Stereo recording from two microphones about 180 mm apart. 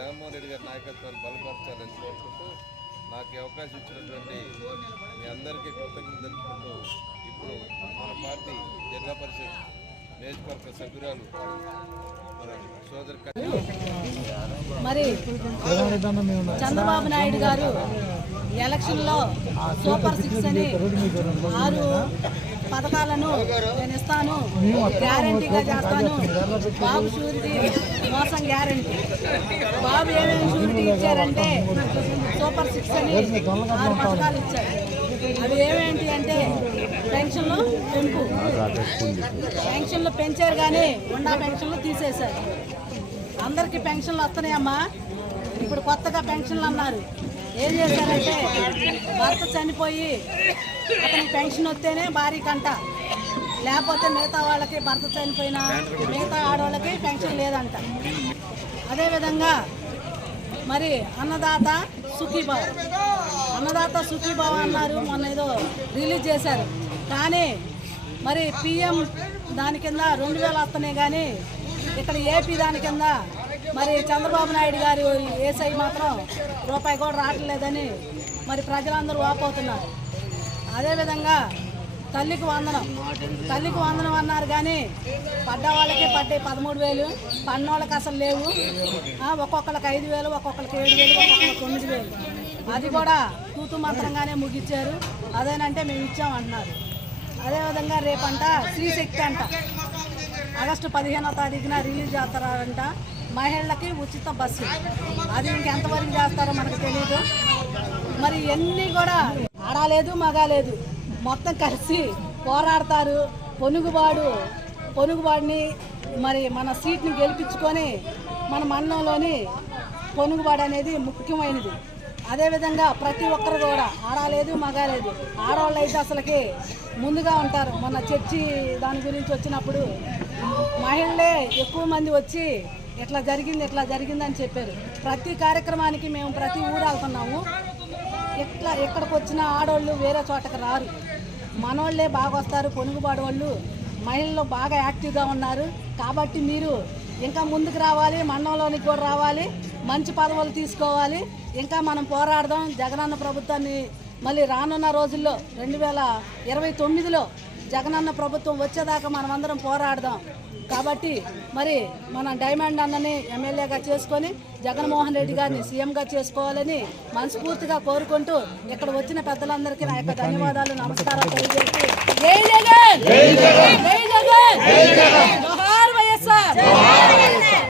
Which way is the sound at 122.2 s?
20° right (ahead or behind).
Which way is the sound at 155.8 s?
25° right (ahead or behind).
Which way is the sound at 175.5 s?
30° right (ahead or behind).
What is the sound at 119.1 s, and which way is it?
A man's voice, 25° right (ahead or behind).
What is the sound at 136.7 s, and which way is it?
A man's voice, 20° right (ahead or behind).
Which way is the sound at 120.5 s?
20° right (ahead or behind).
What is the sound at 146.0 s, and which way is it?
A man's voice, 20° right (ahead or behind).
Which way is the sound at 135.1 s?
25° right (ahead or behind).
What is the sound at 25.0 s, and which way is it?
Speech, centre (ahead or behind).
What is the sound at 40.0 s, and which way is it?
Speech, 30° right (ahead or behind).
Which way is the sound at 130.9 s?
25° right (ahead or behind).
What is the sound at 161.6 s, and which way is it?
Speech, 25° right (ahead or behind).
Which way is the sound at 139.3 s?
25° right (ahead or behind).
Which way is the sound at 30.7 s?
Centre (ahead or behind).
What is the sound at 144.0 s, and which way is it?
A man's voice, 20° right (ahead or behind).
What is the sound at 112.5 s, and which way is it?
A man's voice, 25° right (ahead or behind).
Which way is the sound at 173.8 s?
25° right (ahead or behind).